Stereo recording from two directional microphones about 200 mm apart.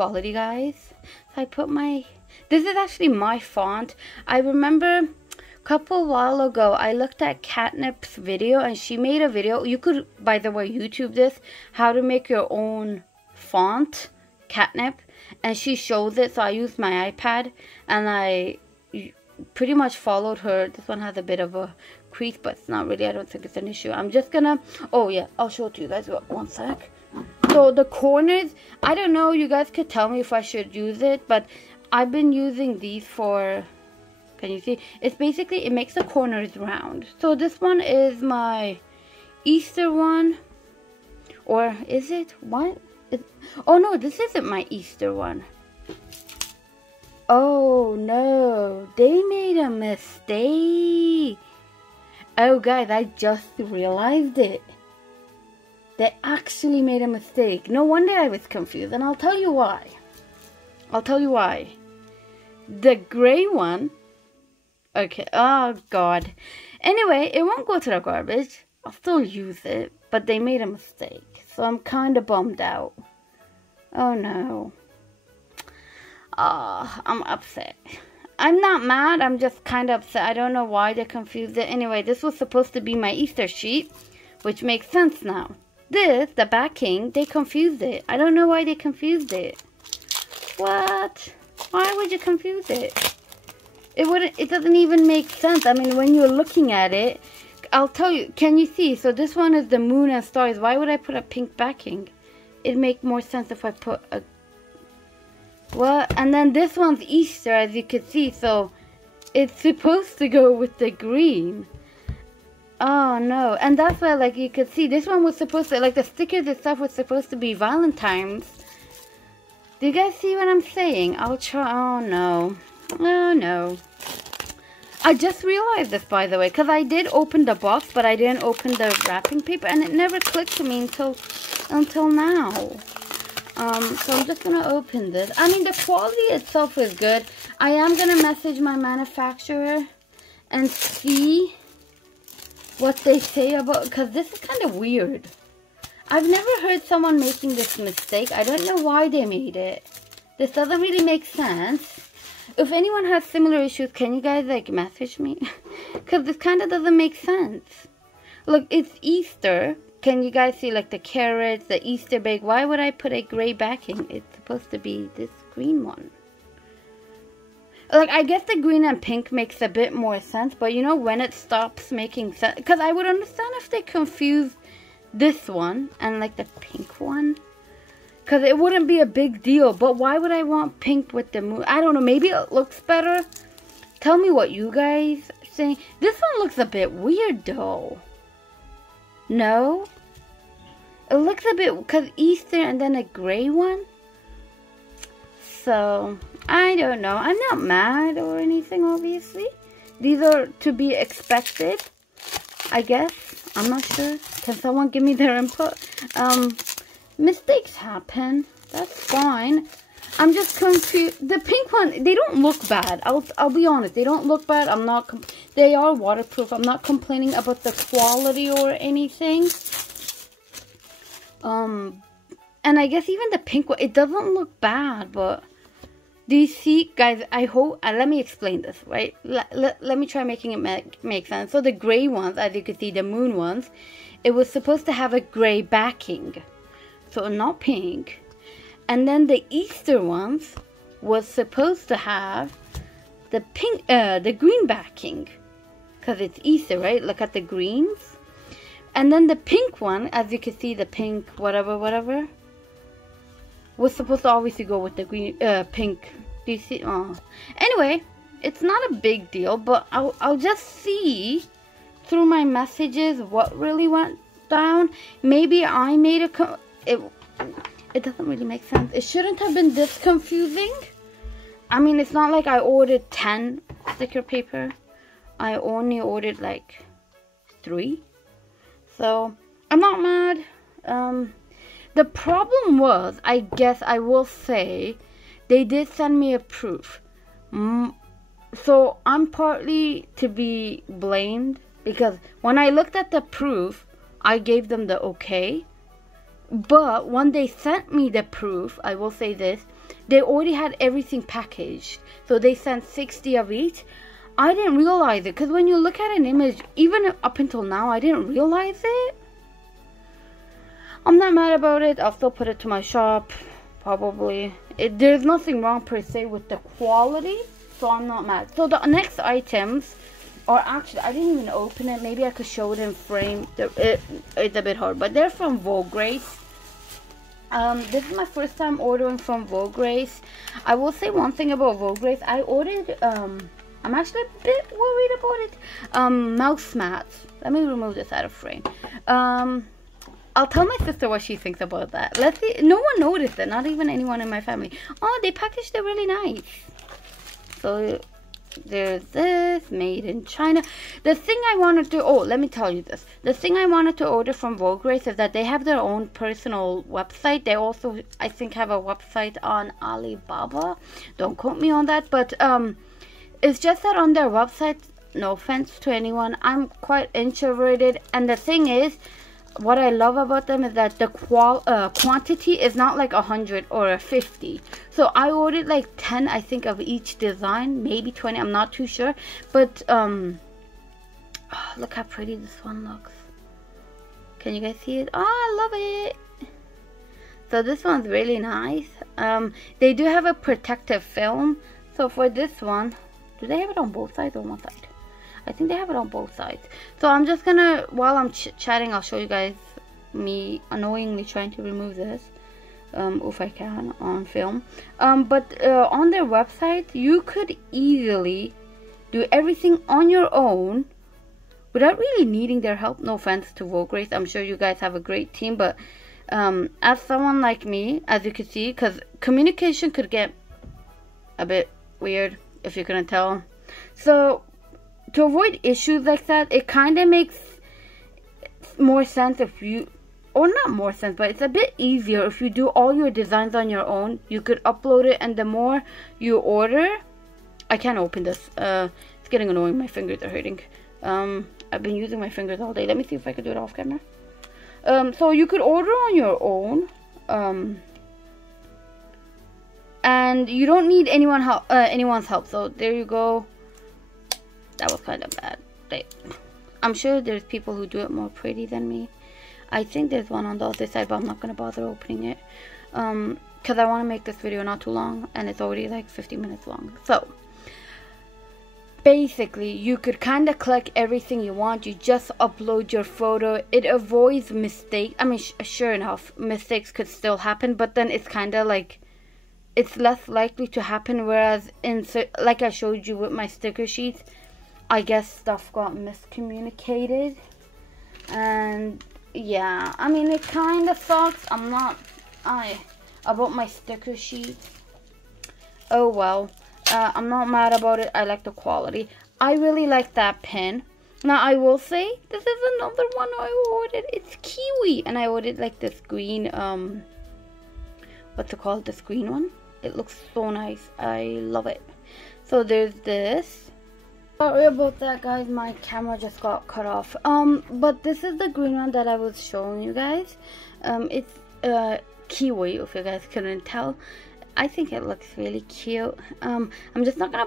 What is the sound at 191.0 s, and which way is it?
A woman's voice, 5° left (ahead or behind).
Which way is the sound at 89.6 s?
25° right (ahead or behind).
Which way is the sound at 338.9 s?
10° left (ahead or behind).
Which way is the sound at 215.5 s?
25° left (ahead or behind).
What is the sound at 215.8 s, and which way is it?
Speech, 25° left (ahead or behind).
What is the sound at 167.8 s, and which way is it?
A woman's voice, centre (ahead or behind).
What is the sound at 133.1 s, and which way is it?
Crumpling, 10° left (ahead or behind).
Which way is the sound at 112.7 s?
5° right (ahead or behind).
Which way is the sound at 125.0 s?
Centre (ahead or behind).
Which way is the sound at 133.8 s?
20° left (ahead or behind).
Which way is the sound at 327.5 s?
20° right (ahead or behind).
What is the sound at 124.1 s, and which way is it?
Music, 25° right (ahead or behind).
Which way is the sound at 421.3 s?
5° right (ahead or behind).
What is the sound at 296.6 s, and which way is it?
Speech, centre (ahead or behind).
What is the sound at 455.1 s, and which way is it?
A woman's voice, centre (ahead or behind).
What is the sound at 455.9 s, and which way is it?
Speech, centre (ahead or behind).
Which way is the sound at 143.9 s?
25° left (ahead or behind).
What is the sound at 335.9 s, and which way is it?
Speech, centre (ahead or behind).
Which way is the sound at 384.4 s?
5° right (ahead or behind).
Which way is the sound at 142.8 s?
20° left (ahead or behind).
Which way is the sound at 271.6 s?
10° left (ahead or behind).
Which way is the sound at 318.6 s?
5° right (ahead or behind).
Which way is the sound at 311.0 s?
10° left (ahead or behind).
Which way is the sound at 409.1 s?
10° right (ahead or behind).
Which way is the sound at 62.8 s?
Centre (ahead or behind).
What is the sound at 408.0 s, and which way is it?
Speech, 10° right (ahead or behind).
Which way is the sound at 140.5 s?
20° left (ahead or behind).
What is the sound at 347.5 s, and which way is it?
Speech, 5° right (ahead or behind).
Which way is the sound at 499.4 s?
15° left (ahead or behind).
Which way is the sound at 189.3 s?
Centre (ahead or behind).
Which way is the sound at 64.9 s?
Centre (ahead or behind).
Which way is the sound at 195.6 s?
5° right (ahead or behind).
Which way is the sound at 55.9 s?
20° left (ahead or behind).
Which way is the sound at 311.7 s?
5° left (ahead or behind).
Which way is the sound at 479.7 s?
Centre (ahead or behind).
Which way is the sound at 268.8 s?
15° left (ahead or behind).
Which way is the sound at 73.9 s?
15° left (ahead or behind).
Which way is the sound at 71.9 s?
15° left (ahead or behind).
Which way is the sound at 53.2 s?
15° left (ahead or behind).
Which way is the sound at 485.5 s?
15° right (ahead or behind).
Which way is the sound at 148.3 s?
30° left (ahead or behind).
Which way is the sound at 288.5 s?
10° left (ahead or behind).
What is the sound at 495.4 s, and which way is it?
Music, centre (ahead or behind).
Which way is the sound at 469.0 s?
Centre (ahead or behind).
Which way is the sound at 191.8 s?
Centre (ahead or behind).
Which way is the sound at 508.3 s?
5° left (ahead or behind).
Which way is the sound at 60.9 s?
Centre (ahead or behind).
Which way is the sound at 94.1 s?
5° right (ahead or behind).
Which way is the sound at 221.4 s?
20° left (ahead or behind).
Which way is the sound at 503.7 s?
Centre (ahead or behind).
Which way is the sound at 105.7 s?
Centre (ahead or behind).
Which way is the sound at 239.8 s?
Centre (ahead or behind).